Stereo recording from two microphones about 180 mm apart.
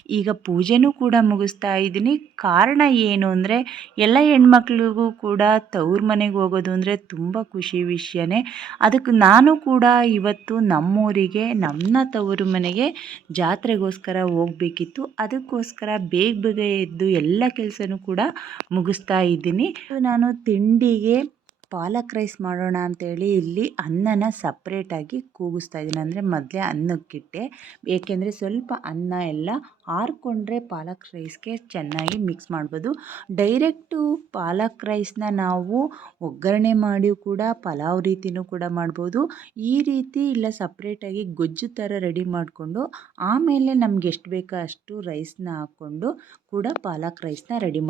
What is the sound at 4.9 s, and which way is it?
Speech, 20° right (ahead or behind).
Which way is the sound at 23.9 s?
10° right (ahead or behind).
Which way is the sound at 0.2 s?
Centre (ahead or behind).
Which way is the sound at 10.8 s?
20° right (ahead or behind).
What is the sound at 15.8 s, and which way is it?
A woman's voice, 5° right (ahead or behind).